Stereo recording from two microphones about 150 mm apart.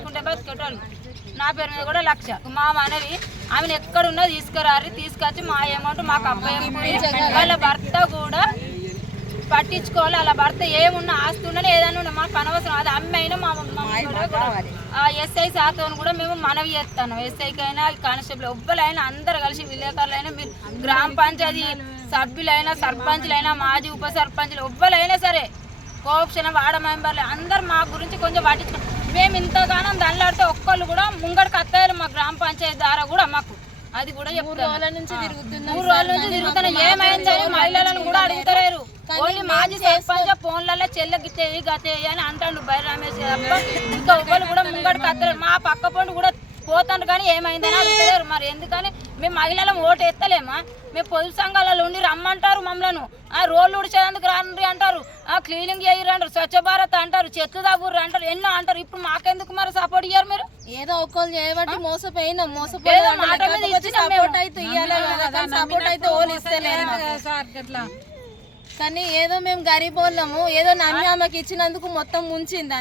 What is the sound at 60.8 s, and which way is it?
A woman's voice, 30° left (ahead or behind).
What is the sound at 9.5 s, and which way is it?
Speech, centre (ahead or behind).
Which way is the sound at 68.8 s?
30° left (ahead or behind).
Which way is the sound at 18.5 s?
Centre (ahead or behind).